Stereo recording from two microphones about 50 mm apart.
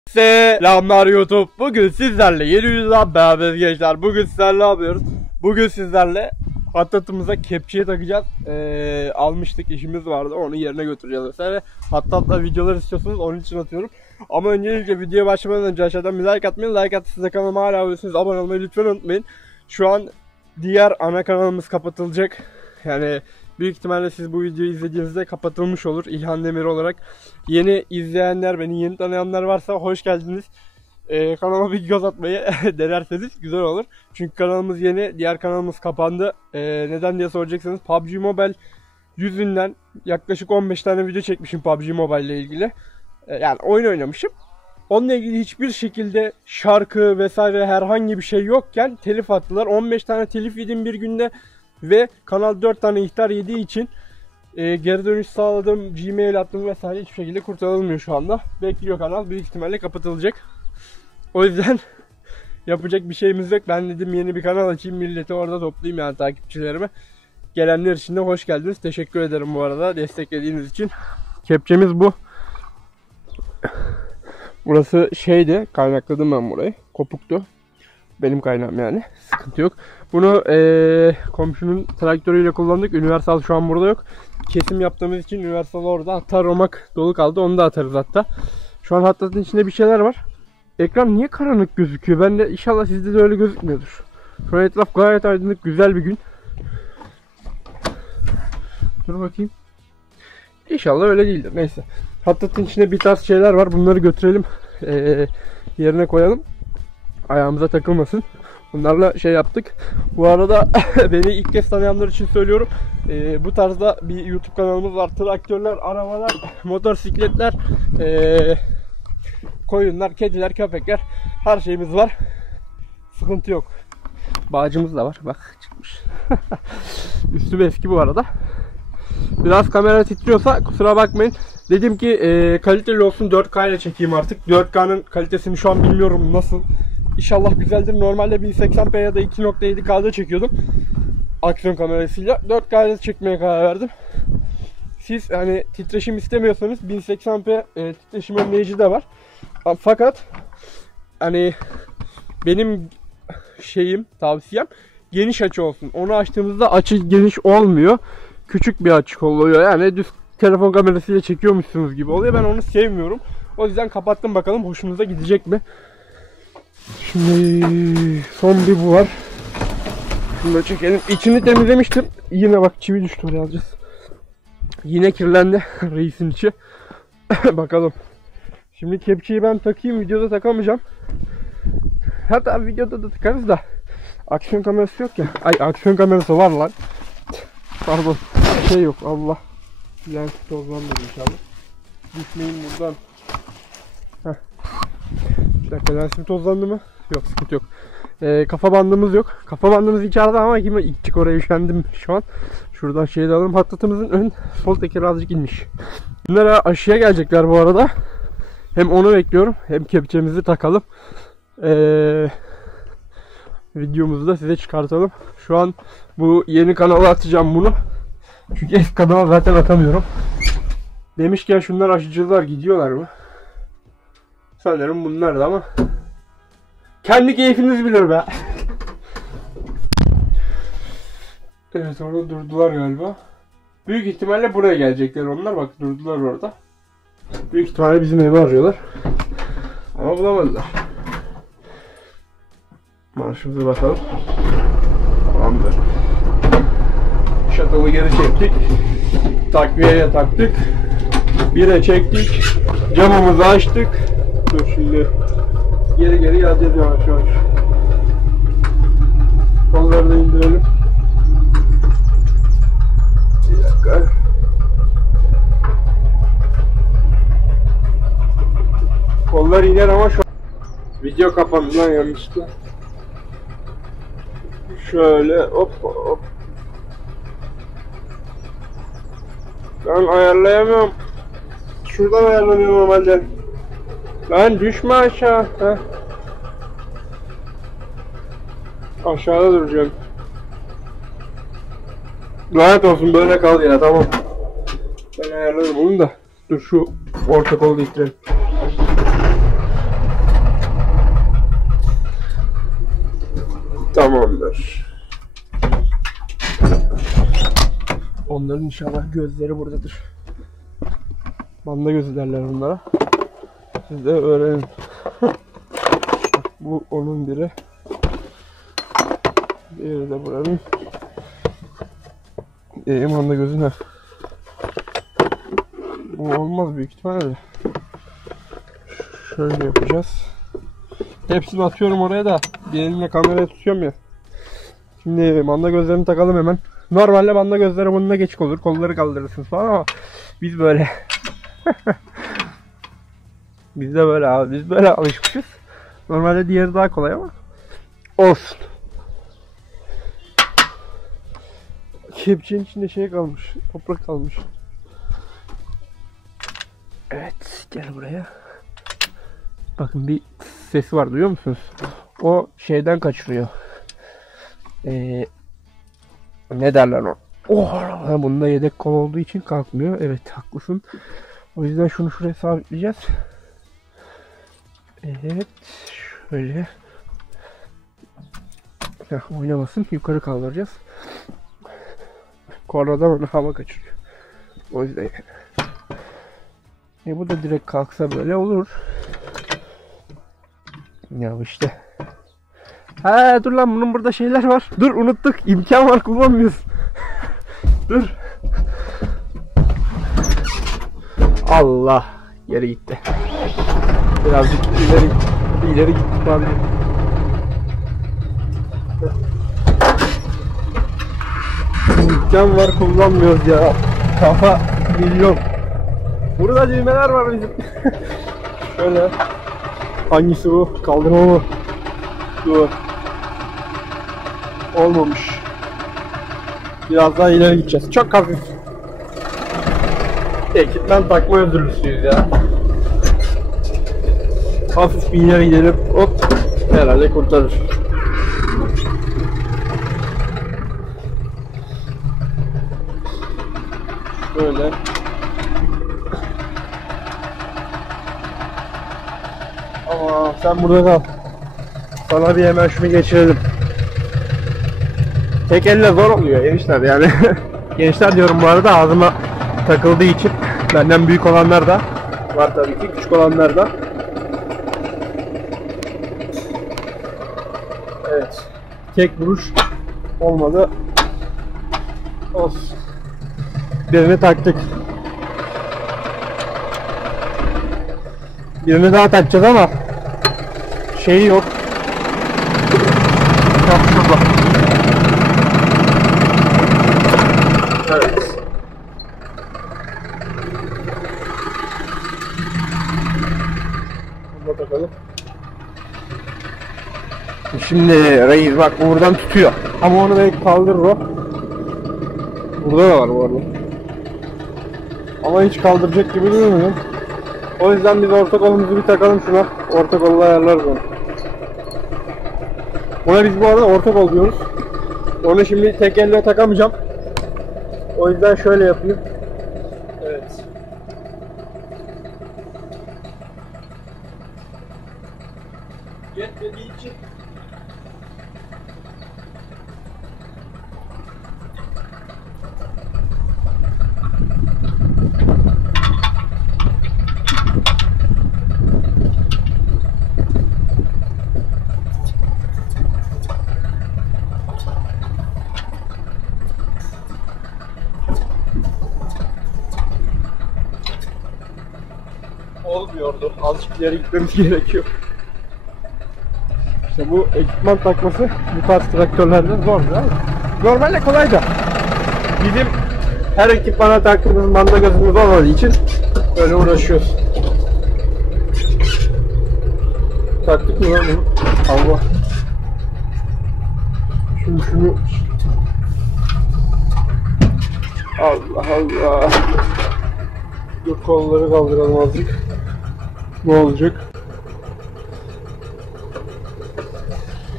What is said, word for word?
Selamlar YouTube. Bugün sizlerle yeni yüzden beraberiz gençler. Bugün sizlerle ne yapıyoruz? Bugün sizlerle hattatımıza kepçeyi takacağız. Ee, almıştık, işimiz vardı, onu yerine götüreceğiz mesela. Hattatla videolar istiyorsunuz, onun için atıyorum. Ama öncelikle videoya başlamadan önce aşağıdan bir like atmayı, like at, siz de kanalıma hala abone abone olmayı lütfen unutmayın. Şu an diğer ana kanalımız kapatılacak. Yani büyük ihtimalle siz bu videoyu izlediğinizde kapatılmış olur İlhan Demir olarak. Yeni izleyenler, beni yeni tanıyanlar varsa hoş geldiniz. Ee, kanalıma bir göz atmayı denerseniz güzel olur. Çünkü kanalımız yeni, diğer kanalımız kapandı. Ee, neden diye soracaksanız, P U B G Mobile yüzünden yaklaşık on beş tane video çekmişim P U B G Mobile ile ilgili. Ee, yani oyun oynamışım. Onunla ilgili hiçbir şekilde şarkı vesaire herhangi bir şey yokken telif attılar. on beş tane telif yedim bir günde. Ve kanal dört tane ihtar yediği için e, geri dönüş sağladım, Gmail attım vesaire, hiçbir şekilde kurtarılmıyor şu anda. Bekliyor kanal, büyük ihtimalle kapatılacak. O yüzden yapacak bir şeyimiz yok. Ben dedim yeni bir kanal açayım, milleti orada toplayayım, yani takipçilerime. Gelenler için de hoş geldiniz. Teşekkür ederim bu arada desteklediğiniz için. Kepçemiz bu. Burası şeydi, kaynakladım ben burayı. Kopuktu. Benim kaynağım yani. Sıkıntı yok. Bunu ee, komşunun traktörüyle kullandık. Universal şu an burada yok. Kesim yaptığımız için Universal orada. Hatta romak dolu kaldı. Onu da atarız hatta. Şu an hattatın içinde bir şeyler var. Ekran niye karanlık gözüküyor? Ben de inşallah sizde de öyle gözükmüyordur. Şu an etraf gayet aydınlık. Güzel bir gün. Dur bakayım. İnşallah öyle değildir. Neyse. Hattatın içinde bir tarz şeyler var. Bunları götürelim. Ee, yerine koyalım. Ayağımıza takılmasın. Bunlarla şey yaptık. Bu arada beni ilk kez tanıyanlar için söylüyorum. Ee, bu tarzda bir YouTube kanalımız var. Traktörler, arabalar, motosikletler, ee, koyunlar, kediler, köpekler, her şeyimiz var. Sıkıntı yok. Bağcımız da var. Bak çıkmış. Üstü eski bu arada. Biraz kamera titriyorsa kusura bakmayın. Dedim ki ee, kaliteli olsun, dört K ile çekeyim artık. dört K'nın kalitesini şu an bilmiyorum nasıl. İnşallah güzeldir. Normalde bin seksen p ya da iki nokta yedi K'da çekiyordum. Aksiyon kamerasıyla. dört K'da çekmeye karar verdim. Siz hani titreşim istemiyorsanız bin seksen p e, titreşim önleyici de var. Fakat hani benim şeyim, tavsiyem geniş açı olsun. Onu açtığımızda açı geniş olmuyor. Küçük bir açı oluyor. Yani düz telefon kamerasıyla çekiyormuşsunuz gibi oluyor. Ben onu sevmiyorum. O yüzden kapattım, bakalım hoşunuza gidecek mi? Şimdi son bir bu var. Şunu da çekelim. İçini temizlemiştim. Yine bak çivi düştü, oraya alacağız. Yine kirlendi reisin içi. Bakalım. Şimdi kepçeyi ben takayım. Videoda takamayacağım. Hatta videoda da takarız da. Aksiyon kamerası yok ya. Ay aksiyon kamerası var lan. Pardon. Şey yok. Allah. Yani tozlandır inşallah. Düşmeyin buradan. Heh. Bir dakika, lensim tozlandı mı? Yok, sıkıntı yok. Ee, kafa bandımız yok. Kafa bandımız içeride ama kime gittik oraya, üşendim şu an. Şuradan şeyi de alalım. Hattatımızın ön sol tekeri azıcık inmiş. Bunlara aşıya gelecekler bu arada. Hem onu bekliyorum hem kepçemizi takalım. Ee, videomuzu da size çıkartalım. Şu an bu yeni kanala atacağım bunu. Çünkü eski kanala zaten atamıyorum. Demişken şunlar aşıcılar gidiyorlar mı? Sanırım bunlar da ama kendi keyfiniz bilir be. Evet, orada durdular galiba. Büyük ihtimalle buraya gelecekler onlar. Bak durdular orada. Büyük ihtimalle bizim evi arıyorlar. Ama bulamadılar. Marşımıza bakalım. Tamamdır. Şatalı geri çektik. Takviyeye taktık. Bire çektik. Camımızı açtık. Dur şimdi geri geri geleceğiz yavaş yavaş. Kolları da indirelim. Bir dakika. Kollar iner ama şu video kapandı lan yanlışlıkla. Şöyle hop hop. Ben ayarlayamıyorum. Şuradan ayarlanıyor normalde. Lan düşme aşağı. Heh. Aşağıda duracağım. Lanet olsun, böyle kal ya, tamam. Ben ayarlarım onu da. Dur şu orta kolu ittirelim. Tamamdır. Onların inşallah gözleri buradadır. Manda gözü derler onlara. Siz de öğrenin. Bu onun biri. Diğeri de buranın. Ee, manda gözü ne? Bu olmaz büyük ihtimalle. Şöyle yapacağız. Hepsini atıyorum oraya da bir elimle kamerayı tutuyorum ya. Şimdi manda gözlerini takalım hemen. Normalde manda gözleri bununla geçik olur. Kolları kaldırırsınız falan ama biz böyle. Biz de böyle abi. Biz böyle alışmışız. Normalde diğeri daha kolay ama olsun. Kepçenin içinde şey kalmış. Toprak kalmış. Evet. Gel buraya. Bakın bir sesi var, duyuyor musunuz? O şeyden kaçırıyor. Ee, ne derler o? Oh, bunda yedek kol olduğu için kalkmıyor. Evet, haklısın. O yüzden şunu şuraya sabitleyeceğiz. Evet, şöyle. Heh, oynamasın, yukarı kaldıracağız. Kornadan onu hava kaçırıyor. O yüzden. E bu da direkt kalksa böyle olur. Ya işte. Ha dur lan, bunun burada şeyler var. Dur, unuttuk. İmkan var, kullanmıyoruz. Dur. Allah. Geri gitti. Birazcık ileri ileri gitti abi. İmkan var, kullanmıyoruz ya. Kafa milyon. Burada düğmeler var bizim. Şöyle. Hangisi bu? Kaldırma mı? Bu. Olmamış. Biraz daha ileri gideceğiz. Çok hafif. Ekipten takma özürlüsüyüz ya. Hafif bir ileri gidelim. Hop. Herhalde kurtarır. Şöyle. Ama sen burada kal. Sana bir hemen şunu geçirelim. Tek elle zor oluyor gençler yani. Gençler diyorum bu arada, ağzıma takıldığı için. Benden büyük olanlar da var tabii ki, küçük olanlar da. Evet. Tek vuruş olmadı. Olsun. Birini taktık. Birini daha takacağız ama şeyi yok. Evet. Bunu takalım. Şimdi reis bak, bu buradan tutuyor. Ama onu belki kaldırır o. Burada da var bu arada. Ama hiç kaldıracak gibi durmuyor. O yüzden biz orta kolumuzu bir takalım şuna. Orta kolla ayarlarız onu. Buna biz bu arada orta kol diyoruz. Onu şimdi tek elle takamayacağım. O yüzden şöyle yapayım. Evet. Yetmediği için olmuyordu. Azıcık ileri gitmemiz gerekiyor. İşte bu ekipman takması bu tarz traktörlerde zor değil mi? Normalde kolay da. Bizim her ekipmana taktığımız manda gözümüz olmadığı için böyle uğraşıyoruz. Taktık mı lan bunu? Allah. Şimdi şunu Allah Allah. Dur, kolları kaldıralım azıcık. Ne olacak?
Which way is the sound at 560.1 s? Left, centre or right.
Left.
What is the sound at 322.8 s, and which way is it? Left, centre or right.
A man's voice, right.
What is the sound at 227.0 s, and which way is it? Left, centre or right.
A man's voice, centre.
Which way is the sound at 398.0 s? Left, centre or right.
Centre.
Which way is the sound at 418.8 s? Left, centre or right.
Centre.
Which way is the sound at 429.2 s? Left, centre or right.
Left.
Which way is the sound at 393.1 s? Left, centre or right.
Centre.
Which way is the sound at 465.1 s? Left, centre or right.
Centre.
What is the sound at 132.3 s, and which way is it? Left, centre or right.
Speech, centre.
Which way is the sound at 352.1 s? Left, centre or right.
Right.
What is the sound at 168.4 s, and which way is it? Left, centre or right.
Speech, centre.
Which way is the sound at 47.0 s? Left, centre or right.
Left.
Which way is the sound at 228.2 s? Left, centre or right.
Centre.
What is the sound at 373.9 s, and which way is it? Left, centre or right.
Music, centre.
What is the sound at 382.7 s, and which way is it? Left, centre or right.
Speech, centre.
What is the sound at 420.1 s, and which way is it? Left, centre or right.
Speech, centre.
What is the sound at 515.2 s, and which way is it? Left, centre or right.
Speech, left.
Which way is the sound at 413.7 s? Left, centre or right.
Left.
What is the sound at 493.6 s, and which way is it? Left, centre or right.
Vehicle, left.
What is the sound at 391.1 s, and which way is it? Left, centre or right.
Speech, right.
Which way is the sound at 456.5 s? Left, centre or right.
Right.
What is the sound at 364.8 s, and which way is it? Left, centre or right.
Speech, centre.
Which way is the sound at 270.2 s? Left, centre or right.
Centre.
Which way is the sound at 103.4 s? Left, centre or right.
Right.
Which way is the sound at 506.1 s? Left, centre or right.
Centre.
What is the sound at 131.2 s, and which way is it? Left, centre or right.
Speech, right.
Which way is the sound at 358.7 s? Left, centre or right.
Centre.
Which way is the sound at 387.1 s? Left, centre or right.
Centre.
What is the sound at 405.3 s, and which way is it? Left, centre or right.
Vehicle, centre.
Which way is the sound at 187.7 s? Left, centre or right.
Centre.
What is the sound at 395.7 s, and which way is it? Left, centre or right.
Speech, centre.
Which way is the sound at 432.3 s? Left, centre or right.
Centre.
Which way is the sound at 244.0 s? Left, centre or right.
Centre.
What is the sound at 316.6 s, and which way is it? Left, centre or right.
Speech, centre.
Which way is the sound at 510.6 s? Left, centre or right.
Left.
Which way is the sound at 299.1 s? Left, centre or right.
Centre.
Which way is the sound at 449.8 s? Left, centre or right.
Centre.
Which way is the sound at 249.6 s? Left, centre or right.
Centre.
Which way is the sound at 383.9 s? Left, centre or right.
Centre.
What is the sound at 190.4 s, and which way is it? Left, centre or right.
Speech, left.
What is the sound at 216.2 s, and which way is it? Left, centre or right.
Speech, centre.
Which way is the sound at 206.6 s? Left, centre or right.
Centre.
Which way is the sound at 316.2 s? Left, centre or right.
Left.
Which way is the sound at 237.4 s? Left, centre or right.
Centre.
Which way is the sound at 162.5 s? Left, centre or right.
Left.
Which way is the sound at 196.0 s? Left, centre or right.
Left.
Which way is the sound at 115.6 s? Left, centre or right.
Left.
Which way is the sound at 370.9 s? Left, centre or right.
Right.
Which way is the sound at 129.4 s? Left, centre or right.
Centre.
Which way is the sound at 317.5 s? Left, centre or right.
Left.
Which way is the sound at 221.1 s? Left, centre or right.
Centre.